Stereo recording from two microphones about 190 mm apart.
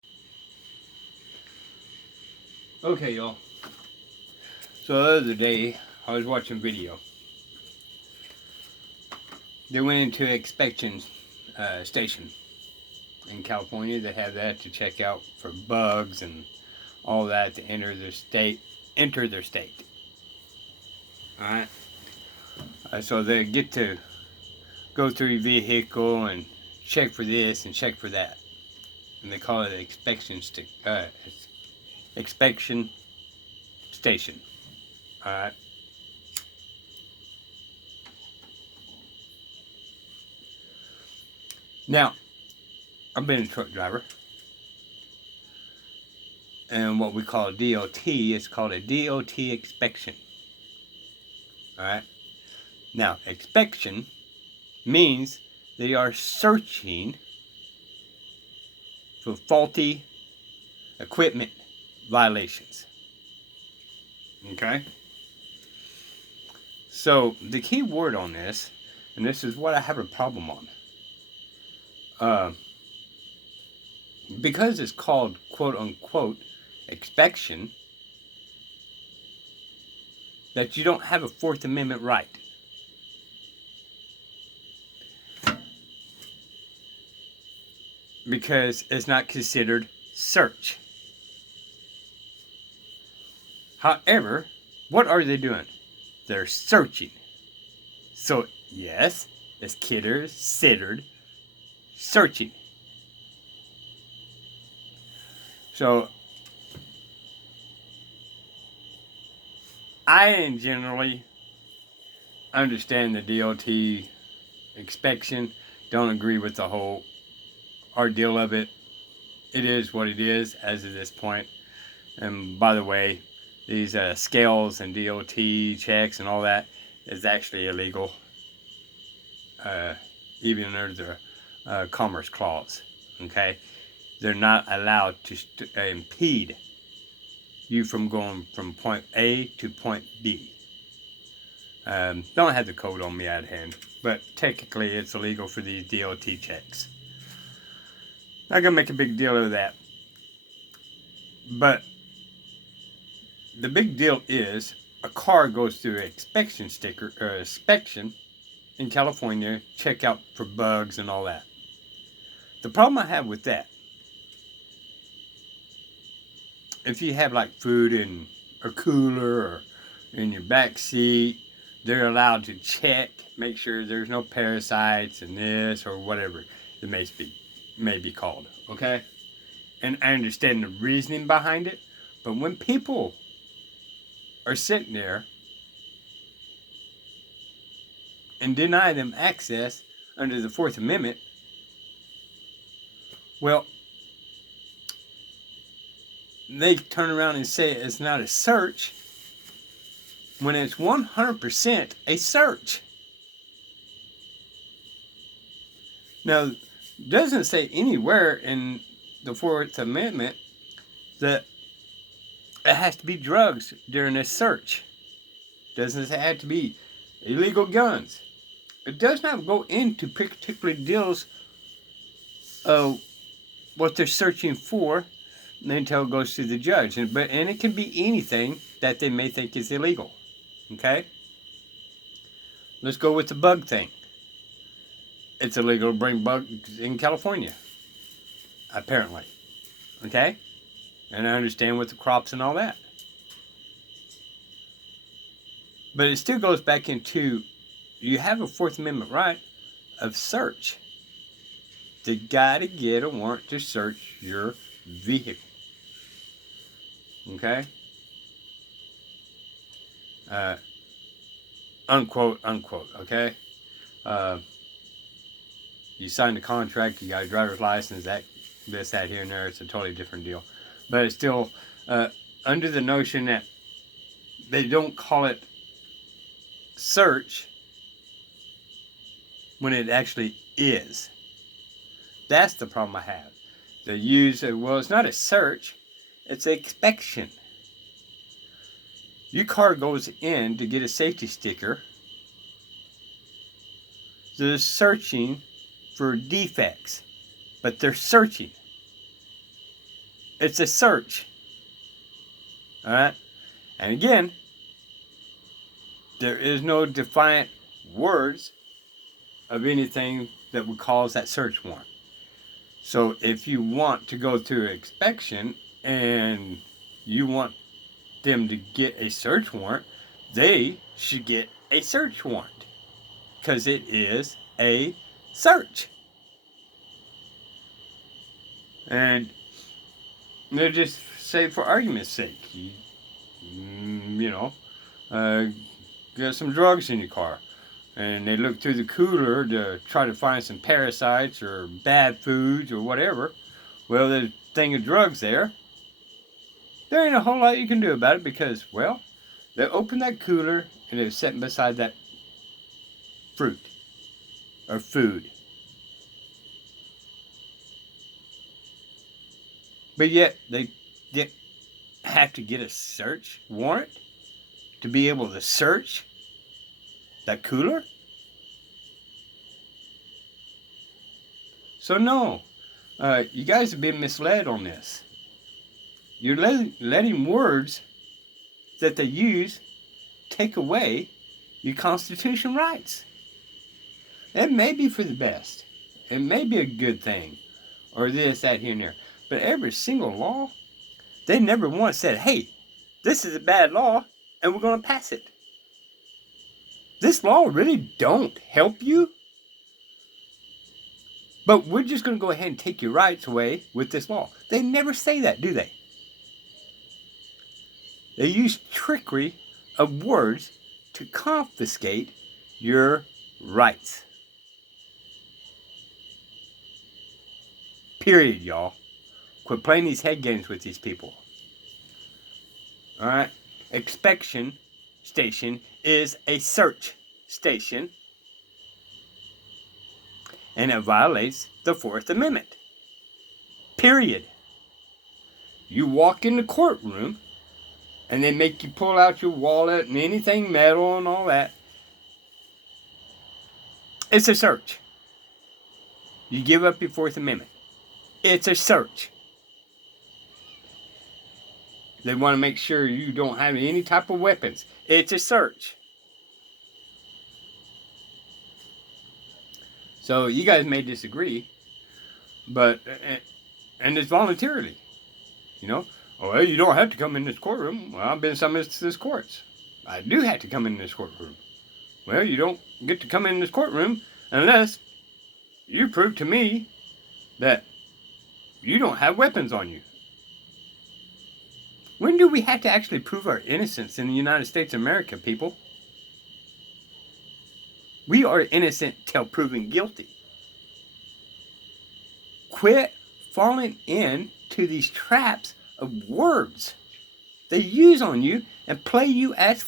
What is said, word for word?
Okay, y'all. So the other day, I was watching a video. They went into inspection uh, station in California. They have that to check out for bugs and all that to enter their state. Enter their state. All right. Uh, so they get to go through your vehicle and check for this and check for that, and they call it an inspection st uh, inspection station. All right. Now, I've been a truck driver, and what we call a D O T is called a D O T inspection. All right. Now, inspection means they are searching for faulty equipment violations. Okay? So, the key word on this, and this is what I have a problem on, uh, because it's called quote-unquote inspection, that you don't have a Fourth Amendment right. Because it's not considered search. However, what are they doing? They're searching. So, yes, it's considered searching. So, I generally understand the D O T inspection. Don't agree with the whole ordeal of it. It is what it is as of this point. And by the way, these uh, scales and D O T checks and all that is actually illegal, uh, even under the uh, Commerce Clause. Okay, they're not allowed to st uh, impede you from going from point A to point B. Um, don't have the code on me at hand, but technically it's illegal for these D O T checks. Not gonna make a big deal of that, but the big deal is a car goes through an inspection sticker or inspection in California, check out for bugs and all that. The problem I have with that, if you have like food in a cooler or in your back seat, they're allowed to check, make sure there's no parasites in this or whatever it may be. may be called, okay? And I understand the reasoning behind it, but when people are sitting there and deny them access under the Fourth Amendment, well, they turn around and say it's not a search when it's one hundred percent a search. Now, doesn't say anywhere in the Fourth Amendment that it has to be drugs during a search. Doesn't say it has to be illegal guns. It does not go into particular deals of what they're searching for until it goes to the judge. And, but, and it can be anything that they may think is illegal. Okay? Let's go with the bug thing. It's illegal to bring bugs in California, apparently. Okay? And I understand with the crops and all that. But it still goes back into, you have a Fourth Amendment right of search. You gotta get a warrant to search your vehicle. Okay? Uh, unquote, unquote, okay? Uh, you signed a contract, you got a driver's license, that, this, that, here, and there. It's a totally different deal. But it's still uh, under the notion that they don't call it search when it actually is. That's the problem I have. They use, a, well, it's not a search, it's an inspection. Your car goes in to get a safety sticker. They're searching for defects, but they're searching. It's a search. All right? And again, there is no defiant words of anything that would cause that search warrant. So if you want to go through inspection and you want them to get a search warrant, they should get a search warrant, because it is a search. And they'll just say, for argument's sake, you, you know, uh, got some drugs in your car, and they look through the cooler to try to find some parasites or bad foods or whatever. Well, there's a thing of drugs there. There ain't a whole lot you can do about it, because, well, they opened that cooler and they're sitting beside that fruit or food. But yet they didn't have to get a search warrant to be able to search that cooler. So no, uh, you guys have been misled on this. You're letting, letting words that they use take away your constitutional rights. It may be for the best. It may be a good thing. Or this, that, here, and there. But every single law, they never once said, hey, this is a bad law, and we're going to pass it. This law really don't help you. But we're just going to go ahead and take your rights away with this law. They never say that, do they? They use trickery of words to confiscate your rights. Period, y'all. Quit playing these head games with these people. Alright? Inspection station is a search station. And it violates the Fourth Amendment. Period. You walk in the courtroom and they make you pull out your wallet and anything metal and all that. It's a search. You give up your Fourth Amendment. It's a search. They want to make sure you don't have any type of weapons. It's a search. So you guys may disagree, but, and it's voluntarily, you know. Oh, well, you don't have to come in this courtroom. Well, I've been in some instances courts. I do have to come in this courtroom. Well, you don't get to come in this courtroom unless you prove to me that you don't have weapons on you. When do we have to actually prove our innocence in the United States of America, people? We are innocent till proven guilty. Quit falling into these traps of words they use on you and play you as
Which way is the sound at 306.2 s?
20° right (ahead or behind).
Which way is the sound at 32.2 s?
20° right (ahead or behind).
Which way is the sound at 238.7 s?
20° right (ahead or behind).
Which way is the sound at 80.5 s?
20° right (ahead or behind).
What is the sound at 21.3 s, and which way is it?
Speech, 45° right (ahead or behind).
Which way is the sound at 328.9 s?
20° right (ahead or behind).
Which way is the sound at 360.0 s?
20° right (ahead or behind).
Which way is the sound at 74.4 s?
25° right (ahead or behind).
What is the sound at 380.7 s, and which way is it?
Speech, 20° right (ahead or behind).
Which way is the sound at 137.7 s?
15° right (ahead or behind).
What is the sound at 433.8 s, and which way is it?
Speech, 20° right (ahead or behind).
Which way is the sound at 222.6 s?
15° right (ahead or behind).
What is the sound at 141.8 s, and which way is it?
Speech, 15° right (ahead or behind).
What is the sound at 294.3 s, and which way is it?
Speech, 20° right (ahead or behind).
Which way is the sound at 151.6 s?
20° right (ahead or behind).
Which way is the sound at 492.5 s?
20° right (ahead or behind).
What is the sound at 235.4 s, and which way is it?
Speech, 20° right (ahead or behind).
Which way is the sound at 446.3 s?
20° right (ahead or behind).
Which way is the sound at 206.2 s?
20° right (ahead or behind).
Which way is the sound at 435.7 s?
25° right (ahead or behind).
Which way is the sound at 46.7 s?
20° right (ahead or behind).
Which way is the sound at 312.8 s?
20° right (ahead or behind).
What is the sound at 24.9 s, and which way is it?
Speech, 20° right (ahead or behind).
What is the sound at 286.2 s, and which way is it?
Speech, 20° right (ahead or behind).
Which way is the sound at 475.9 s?
25° right (ahead or behind).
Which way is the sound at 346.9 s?
20° right (ahead or behind).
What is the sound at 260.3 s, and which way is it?
Speech, 20° right (ahead or behind).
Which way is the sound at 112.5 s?
20° right (ahead or behind).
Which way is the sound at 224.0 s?
15° right (ahead or behind).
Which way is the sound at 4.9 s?
20° right (ahead or behind).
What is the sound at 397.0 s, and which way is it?
Speech, 20° right (ahead or behind).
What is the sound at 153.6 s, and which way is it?
Speech, 20° right (ahead or behind).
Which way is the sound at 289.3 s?
20° right (ahead or behind).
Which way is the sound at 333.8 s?
20° right (ahead or behind).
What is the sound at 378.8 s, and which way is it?
Speech, 20° right (ahead or behind).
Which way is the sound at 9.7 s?
20° right (ahead or behind).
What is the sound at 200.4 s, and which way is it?
Speech, 20° right (ahead or behind).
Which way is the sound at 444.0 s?
15° right (ahead or behind).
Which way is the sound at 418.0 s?
20° right (ahead or behind).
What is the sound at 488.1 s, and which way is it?
Speech, 15° right (ahead or behind).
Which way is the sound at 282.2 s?
20° right (ahead or behind).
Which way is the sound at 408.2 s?
20° right (ahead or behind).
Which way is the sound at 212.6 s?
15° right (ahead or behind).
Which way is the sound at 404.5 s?
25° right (ahead or behind).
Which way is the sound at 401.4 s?
20° right (ahead or behind).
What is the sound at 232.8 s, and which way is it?
Speech, 25° right (ahead or behind).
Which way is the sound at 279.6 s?
15° right (ahead or behind).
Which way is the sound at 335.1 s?
20° right (ahead or behind).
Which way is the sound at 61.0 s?
20° right (ahead or behind).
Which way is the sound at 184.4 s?
20° right (ahead or behind).